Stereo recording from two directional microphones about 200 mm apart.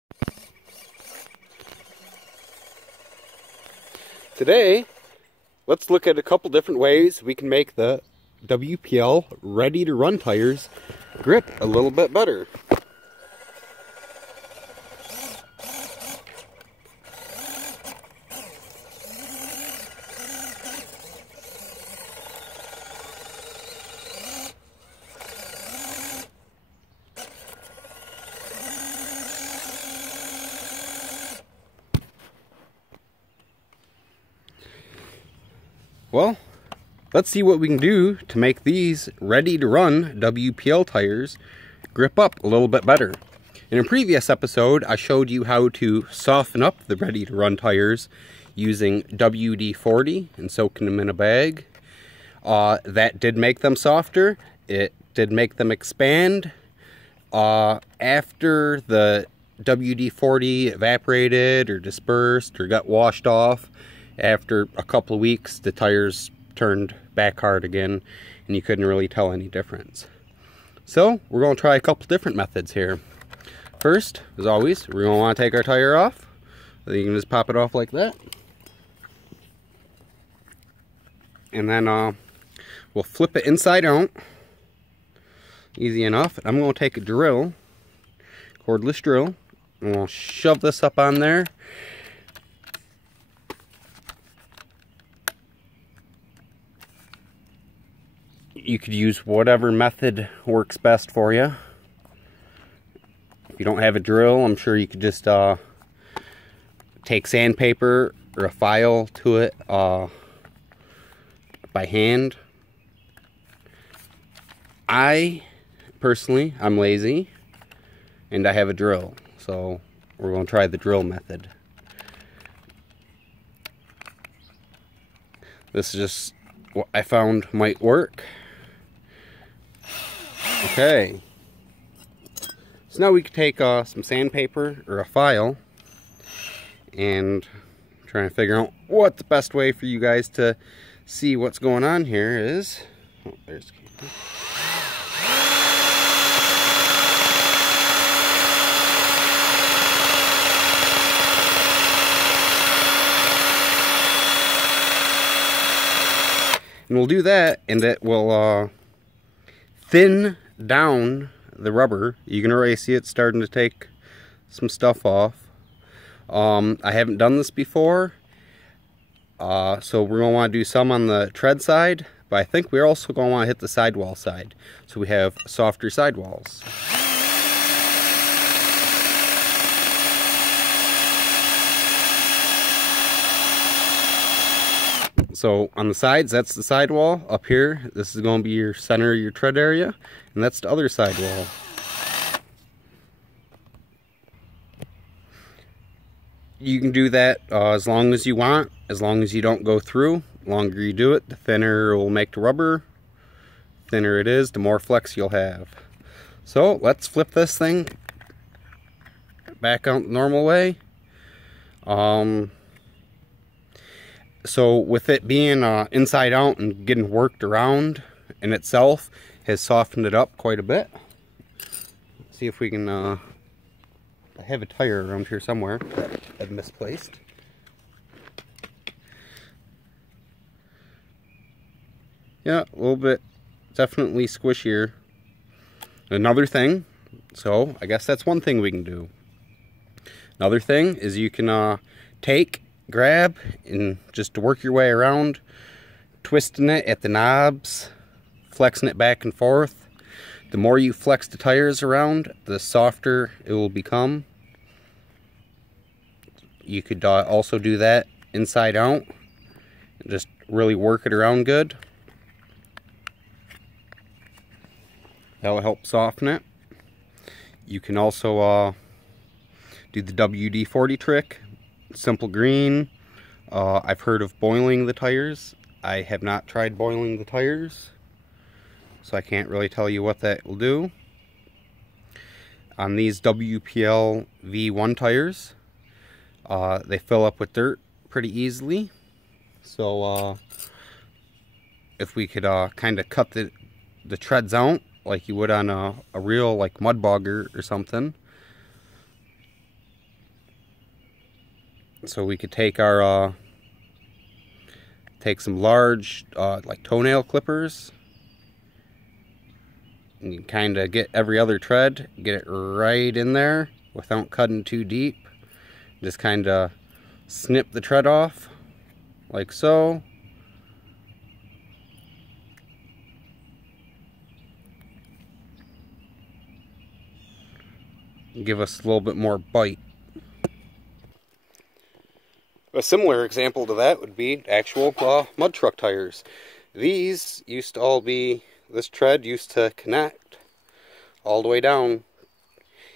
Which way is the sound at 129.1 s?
Centre (ahead or behind).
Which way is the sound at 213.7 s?
Centre (ahead or behind).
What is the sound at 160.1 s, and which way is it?
Speech, centre (ahead or behind).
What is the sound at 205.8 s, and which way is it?
Speech, centre (ahead or behind).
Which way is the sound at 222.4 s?
10° left (ahead or behind).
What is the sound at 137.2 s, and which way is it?
Speech, centre (ahead or behind).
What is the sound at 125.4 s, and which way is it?
Speech, centre (ahead or behind).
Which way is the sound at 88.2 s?
Centre (ahead or behind).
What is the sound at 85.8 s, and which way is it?
Speech, 5° left (ahead or behind).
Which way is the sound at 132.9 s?
15° left (ahead or behind).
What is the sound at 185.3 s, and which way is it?
Speech, 5° right (ahead or behind).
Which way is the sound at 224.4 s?
20° left (ahead or behind).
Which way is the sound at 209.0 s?
Centre (ahead or behind).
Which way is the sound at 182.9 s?
30° left (ahead or behind).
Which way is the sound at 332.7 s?
Centre (ahead or behind).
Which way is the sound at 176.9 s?
40° left (ahead or behind).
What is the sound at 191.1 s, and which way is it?
Drill, 30° left (ahead or behind).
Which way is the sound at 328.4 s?
Centre (ahead or behind).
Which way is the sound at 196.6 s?
5° right (ahead or behind).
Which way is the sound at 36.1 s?
Centre (ahead or behind).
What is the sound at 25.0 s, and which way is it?
Sewing machine, centre (ahead or behind).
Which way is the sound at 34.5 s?
5° left (ahead or behind).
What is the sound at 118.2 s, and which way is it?
Speech, 5° right (ahead or behind).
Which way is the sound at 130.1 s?
30° left (ahead or behind).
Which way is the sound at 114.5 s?
5° right (ahead or behind).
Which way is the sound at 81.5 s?
5° left (ahead or behind).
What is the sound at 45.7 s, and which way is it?
Speech, centre (ahead or behind).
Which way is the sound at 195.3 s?
Centre (ahead or behind).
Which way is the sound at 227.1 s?
30° left (ahead or behind).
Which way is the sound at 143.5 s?
10° right (ahead or behind).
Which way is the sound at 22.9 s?
Centre (ahead or behind).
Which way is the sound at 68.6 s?
5° right (ahead or behind).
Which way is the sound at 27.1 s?
5° left (ahead or behind).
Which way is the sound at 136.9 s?
Centre (ahead or behind).